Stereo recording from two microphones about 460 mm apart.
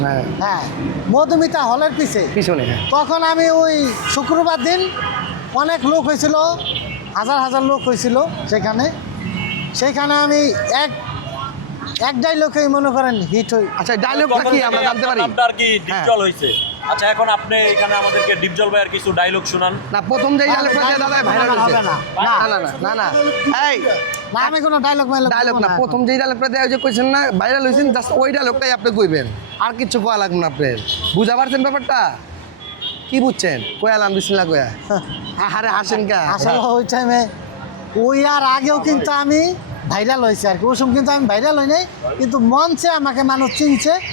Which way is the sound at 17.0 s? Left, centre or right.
Left.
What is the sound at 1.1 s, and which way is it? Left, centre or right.
A man's voice, left.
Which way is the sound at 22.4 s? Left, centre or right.
Right.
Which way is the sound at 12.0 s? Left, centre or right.
Left.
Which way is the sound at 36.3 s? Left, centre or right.
Left.